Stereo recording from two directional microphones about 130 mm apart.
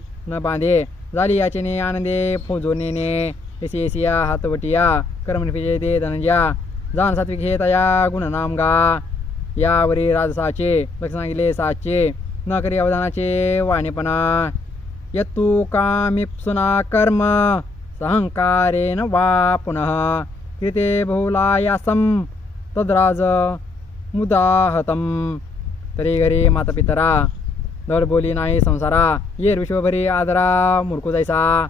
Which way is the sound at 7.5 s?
15° left (ahead or behind).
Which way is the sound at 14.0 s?
15° left (ahead or behind).